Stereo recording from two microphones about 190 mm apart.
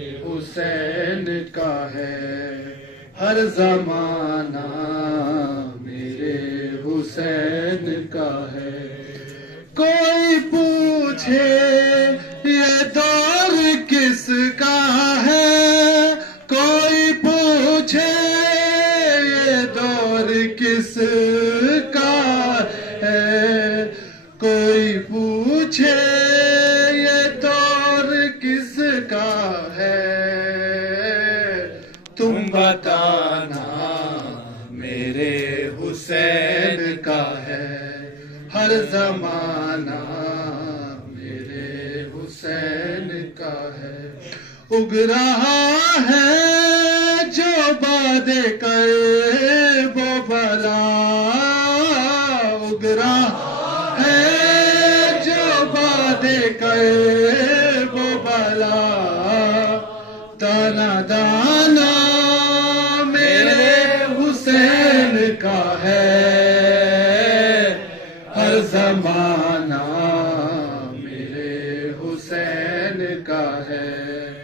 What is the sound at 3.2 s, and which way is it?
Mantra, 55° left (ahead or behind).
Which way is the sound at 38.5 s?
50° left (ahead or behind).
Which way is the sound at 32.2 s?
65° left (ahead or behind).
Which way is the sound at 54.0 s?
50° left (ahead or behind).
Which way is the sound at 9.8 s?
50° left (ahead or behind).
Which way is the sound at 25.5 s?
50° left (ahead or behind).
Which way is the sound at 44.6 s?
55° left (ahead or behind).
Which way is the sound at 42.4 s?
55° left (ahead or behind).